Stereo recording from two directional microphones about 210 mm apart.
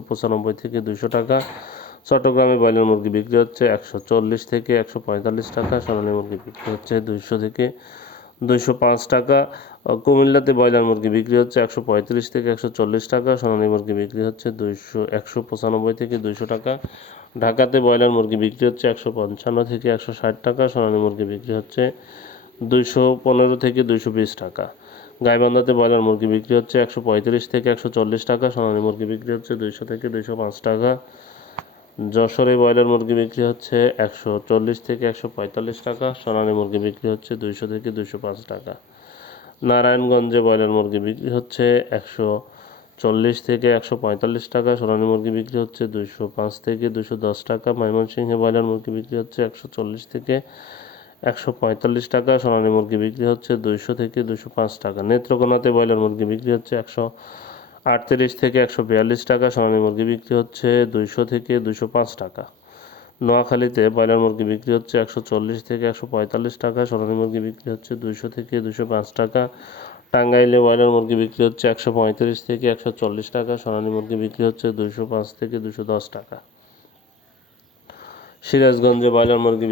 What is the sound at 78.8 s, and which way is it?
A man's voice, 35° left (ahead or behind).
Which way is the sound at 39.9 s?
45° left (ahead or behind).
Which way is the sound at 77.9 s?
45° left (ahead or behind).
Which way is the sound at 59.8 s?
50° left (ahead or behind).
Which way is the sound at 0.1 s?
40° left (ahead or behind).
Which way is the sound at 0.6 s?
50° left (ahead or behind).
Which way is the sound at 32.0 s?
40° left (ahead or behind).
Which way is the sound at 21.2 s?
50° left (ahead or behind).